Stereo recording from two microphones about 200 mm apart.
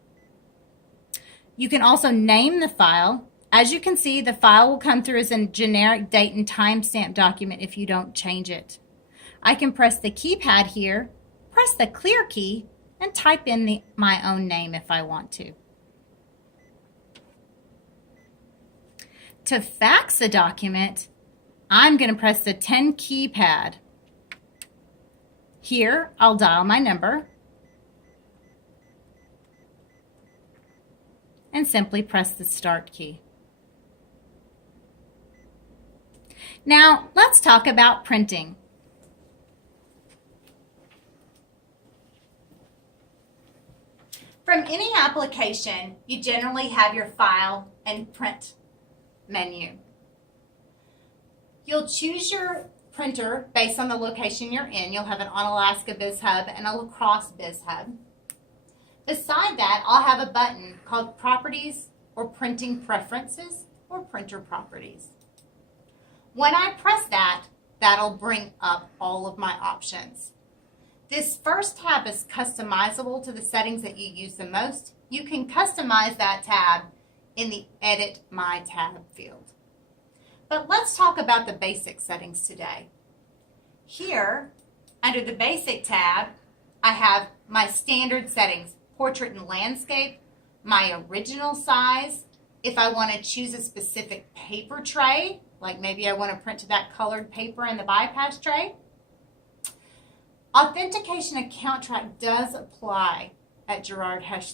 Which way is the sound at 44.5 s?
20° left (ahead or behind).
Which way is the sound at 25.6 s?
55° left (ahead or behind).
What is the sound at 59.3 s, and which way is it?
A woman's voice, 25° left (ahead or behind).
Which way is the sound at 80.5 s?
20° left (ahead or behind).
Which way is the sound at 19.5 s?
55° left (ahead or behind).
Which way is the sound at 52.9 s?
25° left (ahead or behind).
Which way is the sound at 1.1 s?
55° left (ahead or behind).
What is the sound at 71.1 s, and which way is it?
A woman's voice, 20° left (ahead or behind).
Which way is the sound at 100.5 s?
25° left (ahead or behind).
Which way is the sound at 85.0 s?
25° left (ahead or behind).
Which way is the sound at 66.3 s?
25° left (ahead or behind).